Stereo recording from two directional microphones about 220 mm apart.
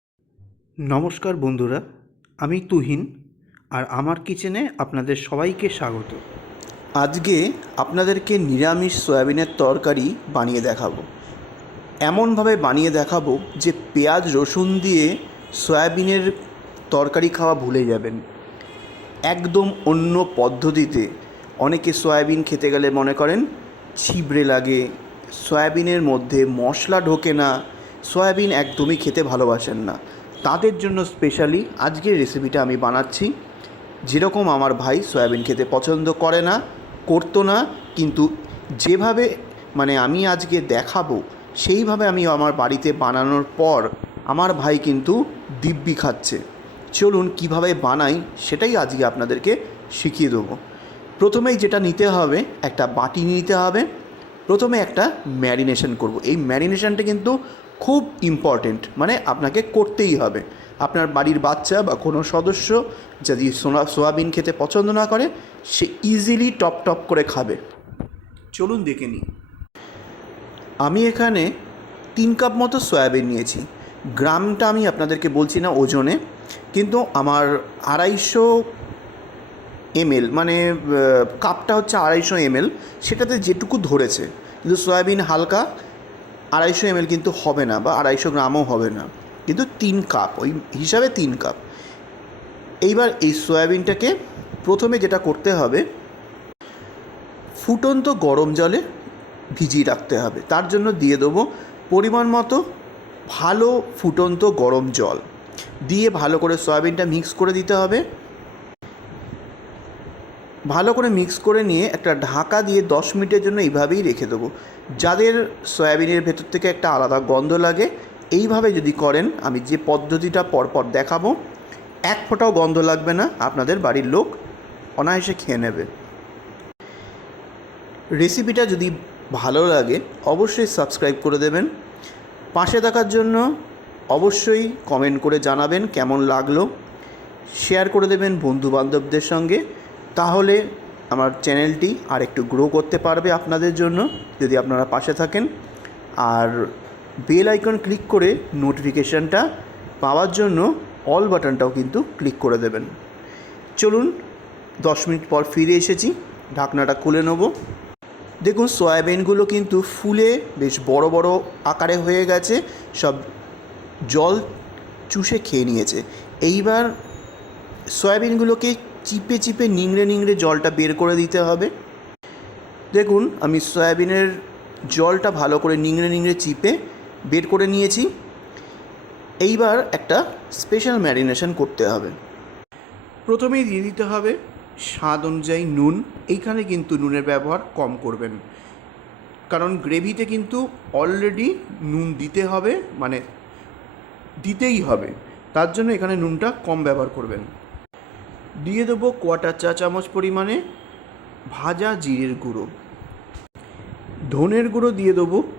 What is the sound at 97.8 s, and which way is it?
Speech, 15° left (ahead or behind).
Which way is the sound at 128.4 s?
15° left (ahead or behind).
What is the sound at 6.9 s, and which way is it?
Speech, 15° left (ahead or behind).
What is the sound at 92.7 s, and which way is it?
Speech, 20° left (ahead or behind).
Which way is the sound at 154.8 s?
10° left (ahead or behind).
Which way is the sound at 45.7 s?
15° left (ahead or behind).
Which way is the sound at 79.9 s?
15° left (ahead or behind).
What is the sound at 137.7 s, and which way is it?
A man's voice, 15° left (ahead or behind).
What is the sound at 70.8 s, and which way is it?
Speech, 15° left (ahead or behind).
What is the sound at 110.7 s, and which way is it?
Speech, 15° left (ahead or behind).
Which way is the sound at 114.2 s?
10° left (ahead or behind).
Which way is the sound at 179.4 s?
15° left (ahead or behind).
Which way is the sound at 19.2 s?
15° left (ahead or behind).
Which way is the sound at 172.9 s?
10° left (ahead or behind).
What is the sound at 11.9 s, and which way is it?
Speech, 15° left (ahead or behind).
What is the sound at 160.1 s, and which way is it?
Speech, 15° left (ahead or behind).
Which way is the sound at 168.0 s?
15° left (ahead or behind).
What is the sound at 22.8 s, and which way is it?
Speech, 10° left (ahead or behind).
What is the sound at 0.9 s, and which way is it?
Speech, 10° left (ahead or behind).